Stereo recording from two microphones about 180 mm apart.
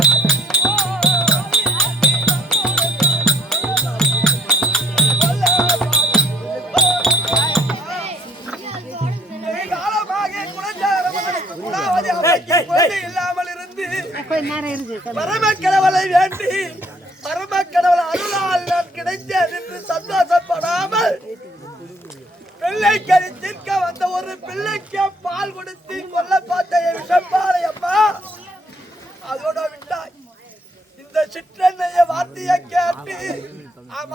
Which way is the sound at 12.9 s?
Centre (ahead or behind).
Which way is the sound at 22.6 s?
Centre (ahead or behind).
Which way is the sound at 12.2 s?
15° left (ahead or behind).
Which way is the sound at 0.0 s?
Centre (ahead or behind).